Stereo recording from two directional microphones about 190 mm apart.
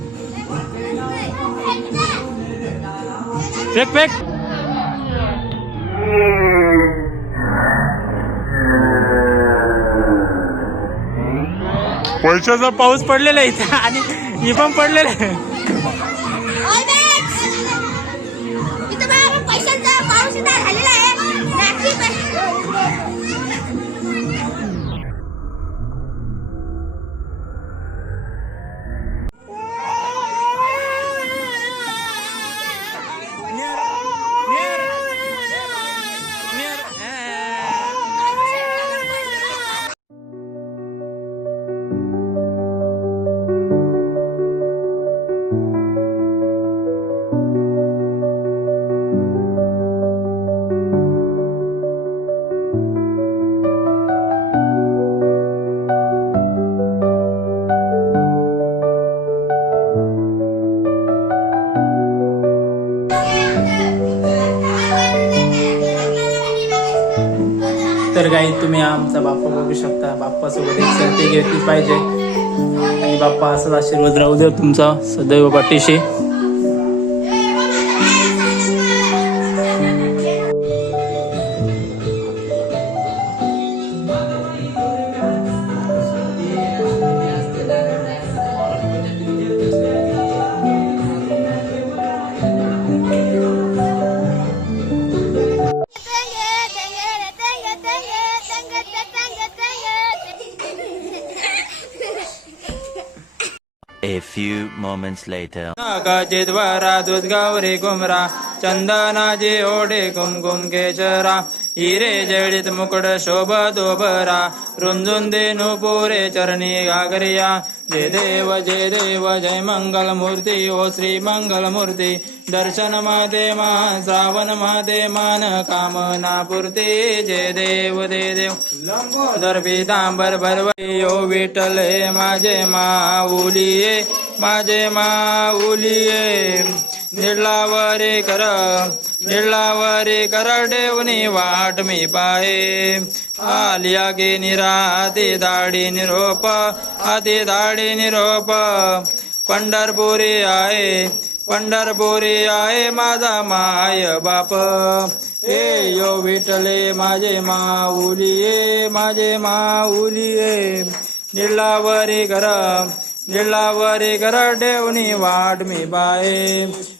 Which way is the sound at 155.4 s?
20° right (ahead or behind).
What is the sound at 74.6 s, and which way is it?
Speech, 5° left (ahead or behind).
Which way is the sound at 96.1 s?
Centre (ahead or behind).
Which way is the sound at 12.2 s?
Centre (ahead or behind).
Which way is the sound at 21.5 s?
10° right (ahead or behind).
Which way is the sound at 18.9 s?
45° right (ahead or behind).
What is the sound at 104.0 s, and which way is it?
Speech, centre (ahead or behind).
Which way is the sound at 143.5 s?
Centre (ahead or behind).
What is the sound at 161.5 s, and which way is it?
Mantra, 5° right (ahead or behind).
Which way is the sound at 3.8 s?
Centre (ahead or behind).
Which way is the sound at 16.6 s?
25° right (ahead or behind).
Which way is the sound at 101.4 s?
45° left (ahead or behind).